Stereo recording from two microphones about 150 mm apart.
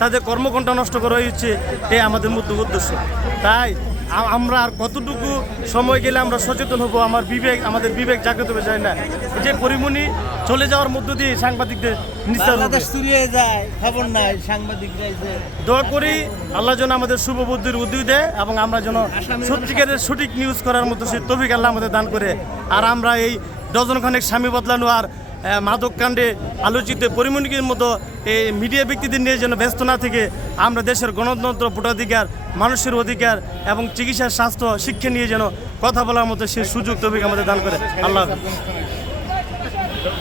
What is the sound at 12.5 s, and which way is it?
A man's voice, 45° left (ahead or behind).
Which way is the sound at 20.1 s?
5° right (ahead or behind).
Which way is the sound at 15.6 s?
10° right (ahead or behind).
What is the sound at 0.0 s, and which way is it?
A man's voice, 5° right (ahead or behind).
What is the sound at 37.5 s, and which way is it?
A man's voice, 40° right (ahead or behind).